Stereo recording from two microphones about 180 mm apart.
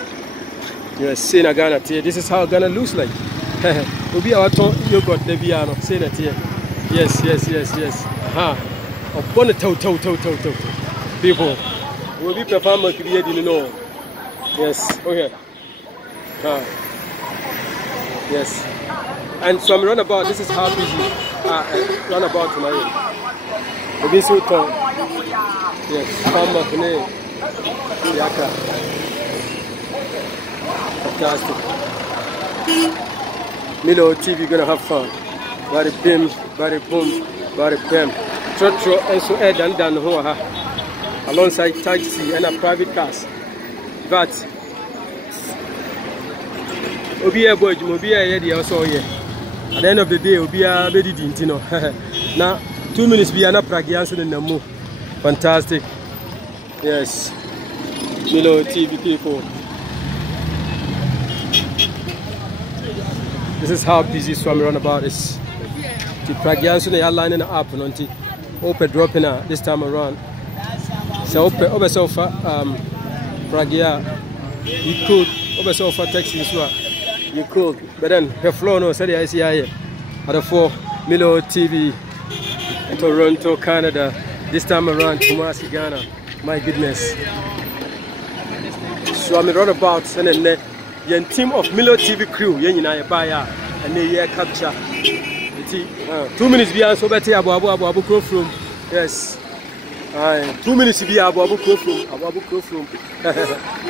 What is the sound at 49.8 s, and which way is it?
Speech, 15° right (ahead or behind).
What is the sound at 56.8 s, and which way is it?
Speech, 20° right (ahead or behind).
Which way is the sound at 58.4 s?
40° right (ahead or behind).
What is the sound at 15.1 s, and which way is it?
Speech, 10° left (ahead or behind).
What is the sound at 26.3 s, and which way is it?
Speech, 60° right (ahead or behind).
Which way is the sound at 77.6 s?
15° left (ahead or behind).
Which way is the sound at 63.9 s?
5° left (ahead or behind).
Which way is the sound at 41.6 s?
10° left (ahead or behind).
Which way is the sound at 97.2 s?
25° right (ahead or behind).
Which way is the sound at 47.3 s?
Centre (ahead or behind).